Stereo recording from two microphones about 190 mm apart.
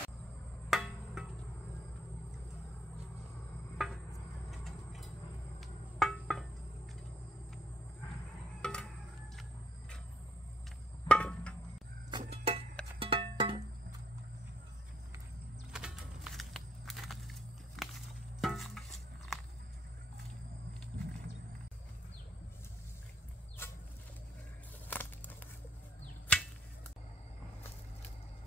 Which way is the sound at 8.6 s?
5° left (ahead or behind).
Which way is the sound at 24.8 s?
10° left (ahead or behind).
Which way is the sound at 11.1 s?
5° left (ahead or behind).